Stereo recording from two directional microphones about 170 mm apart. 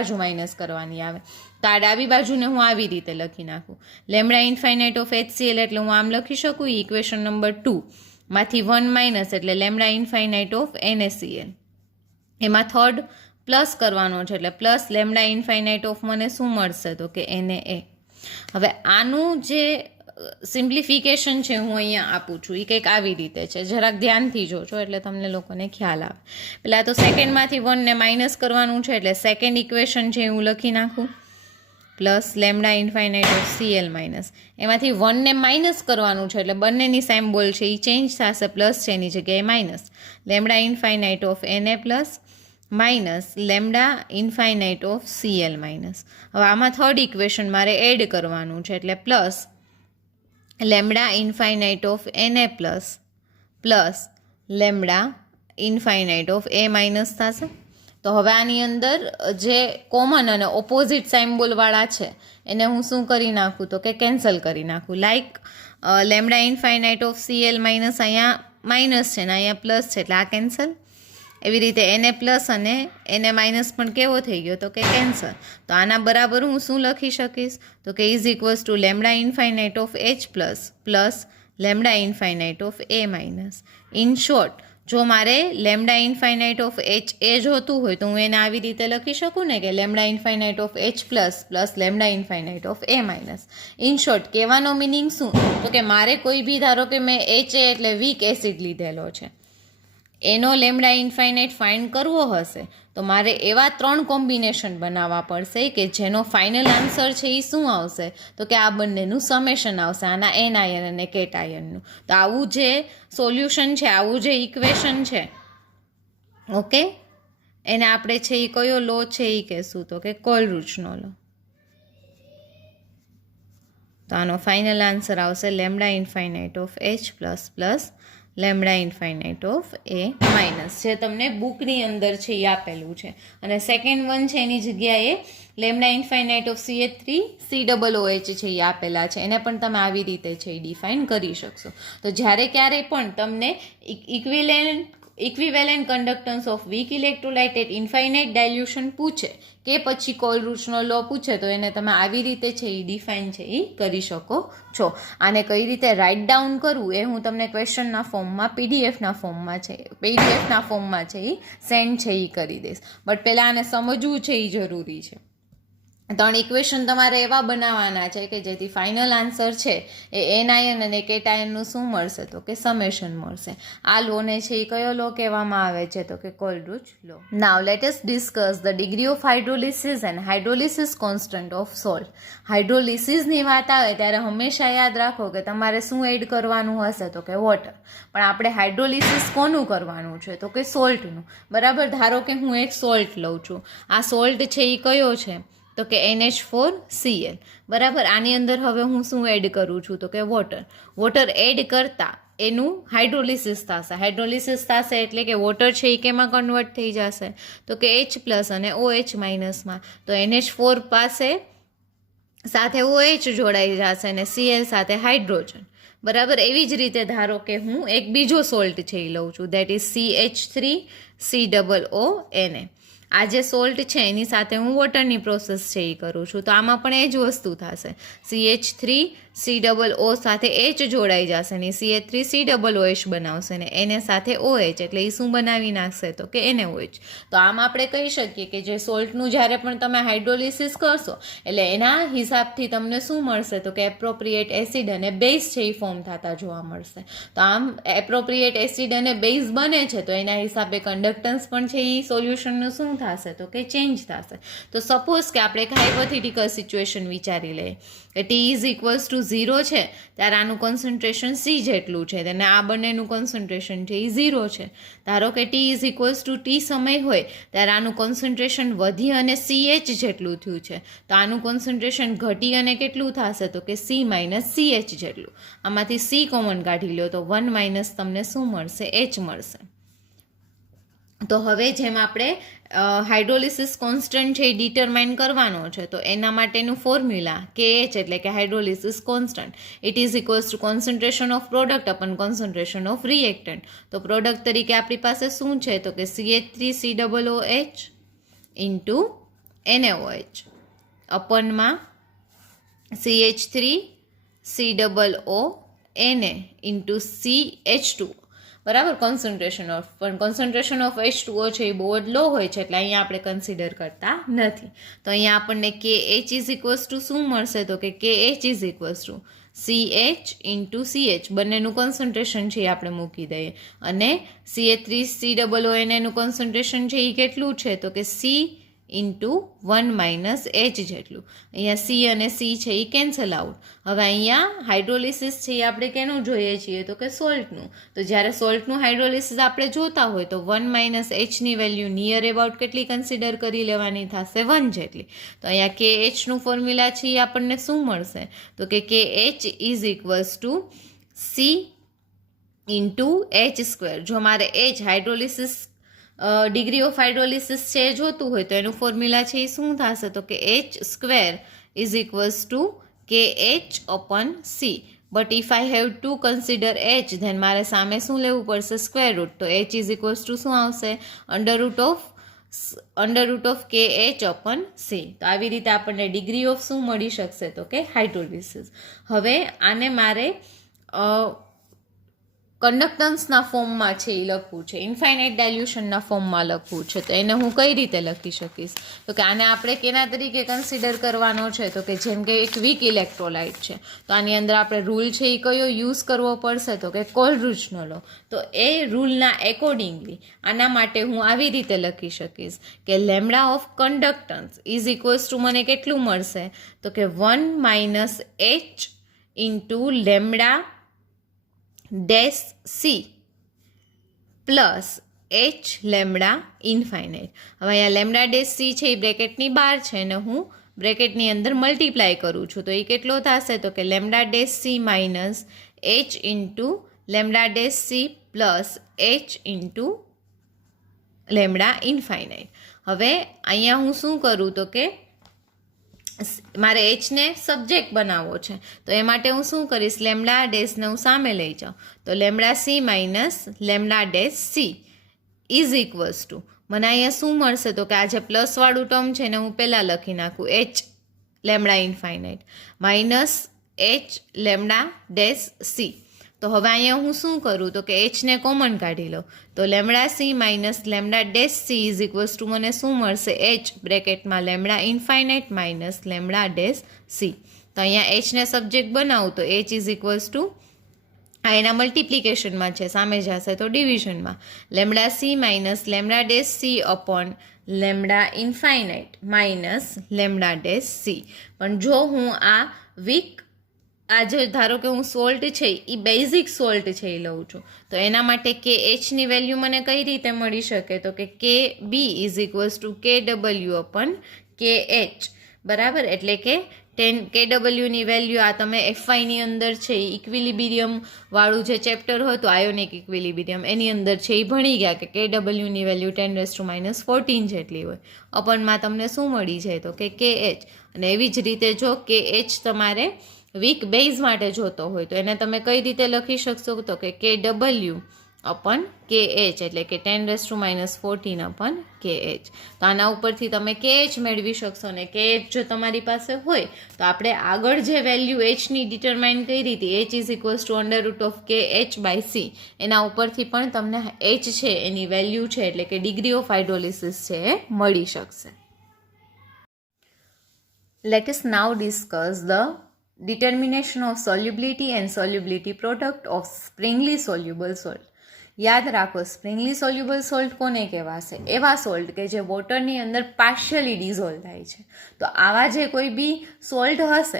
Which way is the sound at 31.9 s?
45° right (ahead or behind).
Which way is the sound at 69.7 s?
50° right (ahead or behind).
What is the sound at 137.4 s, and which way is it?
A woman's voice, 25° right (ahead or behind).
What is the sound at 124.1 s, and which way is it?
A woman's voice, 45° right (ahead or behind).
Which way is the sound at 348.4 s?
40° right (ahead or behind).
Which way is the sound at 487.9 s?
40° right (ahead or behind).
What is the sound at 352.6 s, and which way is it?
A woman's voice, 45° right (ahead or behind).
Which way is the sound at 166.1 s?
25° right (ahead or behind).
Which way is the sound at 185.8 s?
15° right (ahead or behind).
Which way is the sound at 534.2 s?
30° right (ahead or behind).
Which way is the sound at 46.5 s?
45° right (ahead or behind).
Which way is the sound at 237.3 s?
25° right (ahead or behind).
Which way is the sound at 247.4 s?
30° right (ahead or behind).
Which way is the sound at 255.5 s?
35° right (ahead or behind).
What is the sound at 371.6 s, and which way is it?
A woman's voice, 35° right (ahead or behind).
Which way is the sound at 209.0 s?
45° right (ahead or behind).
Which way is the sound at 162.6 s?
20° right (ahead or behind).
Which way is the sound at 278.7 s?
40° right (ahead or behind).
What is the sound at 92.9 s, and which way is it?
A woman's voice, 20° right (ahead or behind).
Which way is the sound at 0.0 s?
25° right (ahead or behind).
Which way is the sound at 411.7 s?
40° right (ahead or behind).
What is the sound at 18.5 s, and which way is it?
Speech, 40° right (ahead or behind).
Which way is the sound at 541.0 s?
5° left (ahead or behind).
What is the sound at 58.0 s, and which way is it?
Speech, 30° right (ahead or behind).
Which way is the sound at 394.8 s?
30° right (ahead or behind).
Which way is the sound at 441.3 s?
45° right (ahead or behind).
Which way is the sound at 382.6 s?
25° right (ahead or behind).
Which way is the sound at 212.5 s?
45° right (ahead or behind).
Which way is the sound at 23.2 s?
30° right (ahead or behind).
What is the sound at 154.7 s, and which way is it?
A woman's voice, 15° right (ahead or behind).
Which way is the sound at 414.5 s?
45° right (ahead or behind).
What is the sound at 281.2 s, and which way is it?
A woman's voice, 50° right (ahead or behind).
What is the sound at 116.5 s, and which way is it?
A woman's voice, 40° right (ahead or behind).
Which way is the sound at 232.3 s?
45° right (ahead or behind).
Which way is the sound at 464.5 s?
45° right (ahead or behind).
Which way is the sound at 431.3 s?
45° right (ahead or behind).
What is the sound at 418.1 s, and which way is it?
Speech, 40° right (ahead or behind).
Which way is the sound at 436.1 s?
45° right (ahead or behind).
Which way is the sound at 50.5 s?
45° right (ahead or behind).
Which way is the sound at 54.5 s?
35° right (ahead or behind).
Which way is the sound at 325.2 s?
35° right (ahead or behind).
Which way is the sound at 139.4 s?
25° right (ahead or behind).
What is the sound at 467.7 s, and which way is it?
A woman's voice, 45° right (ahead or behind).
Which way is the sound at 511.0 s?
40° right (ahead or behind).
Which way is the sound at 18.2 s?
35° right (ahead or behind).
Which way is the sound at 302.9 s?
45° right (ahead or behind).